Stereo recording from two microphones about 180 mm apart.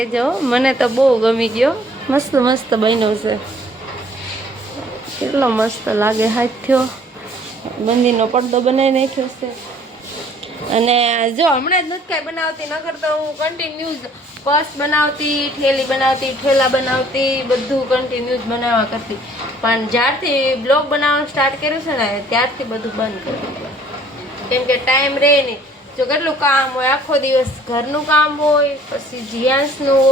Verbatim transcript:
જો મને તો બહુ ગમી ગયો, મસ્ત મસ્ત બન્યો છે, કેટલો મસ્ત લાગે હાથ થયો, બંદીનો પડદો બનાવી નાખ્યો છે। અને જો હમણાં જ નથી કાંઈ બનાવતી, નકર તો હું કન્ટિન્યુ પર્સ બનાવતી, થેલી બનાવતી, ઠેલા બનાવતી, બધું કન્ટિન્યુ બનાવવા કરતી, પણ જ્યારથી બ્લોગ બનાવવાનું સ્ટાર્ટ કર્યું છે ને ત્યારથી બધું બંધ કરી દીધું, કેમ કે ટાઈમ રહે નહીં। જો કેટલું કામ હોય, આખો દિવસ ઘરનું કામ હોય, પછી જીયાન્સનું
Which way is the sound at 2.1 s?
20° right (ahead or behind).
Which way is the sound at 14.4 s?
15° left (ahead or behind).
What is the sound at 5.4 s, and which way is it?
Speech, 10° right (ahead or behind).